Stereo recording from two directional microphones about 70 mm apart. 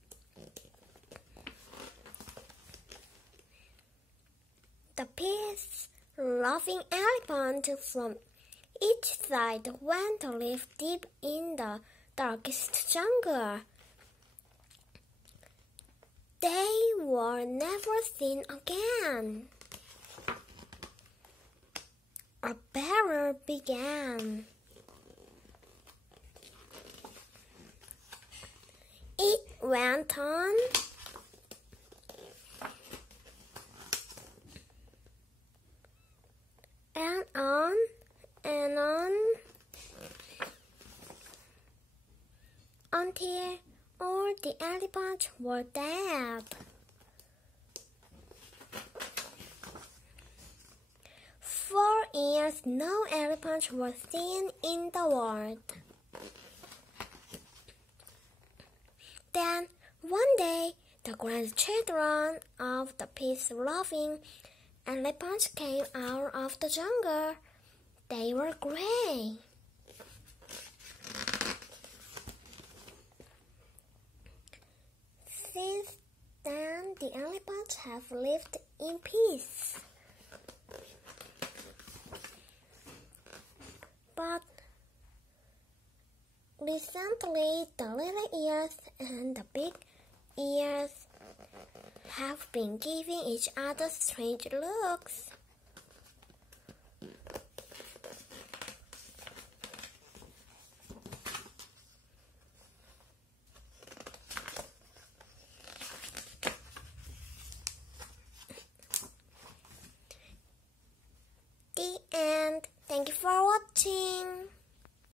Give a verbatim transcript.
The peace loving elephant from each side went to live deep in the darkest jungle. They were never seen again. A battle began. It went on. And on and on until all the elephants were dead. For years, no elephants were seen in the world. Then, one day, the grandchildren of the peace-loving elephants came out of the jungle. They were gray. Since then, the elephants have lived in peace. But recently, the little ears and the big ears have been giving each other strange looks. The end. Thank you for watching.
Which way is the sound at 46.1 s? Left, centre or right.
Centre.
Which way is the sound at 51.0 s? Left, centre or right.
Centre.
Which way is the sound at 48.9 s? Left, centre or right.
Centre.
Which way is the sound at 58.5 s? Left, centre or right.
Centre.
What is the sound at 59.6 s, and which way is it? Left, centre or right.
Speech, centre.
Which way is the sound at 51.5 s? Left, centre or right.
Centre.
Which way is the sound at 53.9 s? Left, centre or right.
Centre.